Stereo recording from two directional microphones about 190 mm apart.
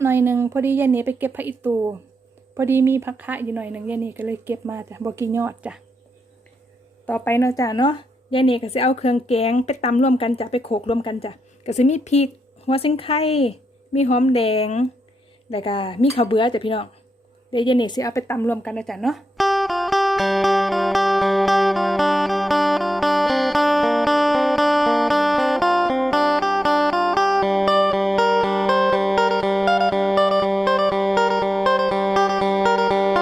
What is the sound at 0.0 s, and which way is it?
Speech, 10° right (ahead or behind).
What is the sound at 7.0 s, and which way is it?
Speech, 10° left (ahead or behind).